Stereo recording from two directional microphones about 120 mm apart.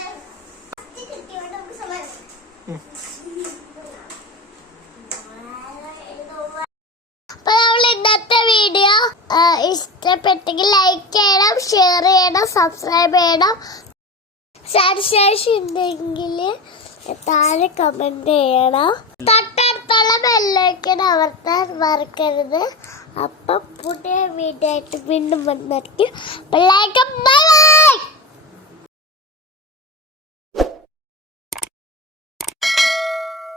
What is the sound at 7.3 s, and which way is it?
Child singing, 35° left (ahead or behind).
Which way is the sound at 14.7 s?
50° left (ahead or behind).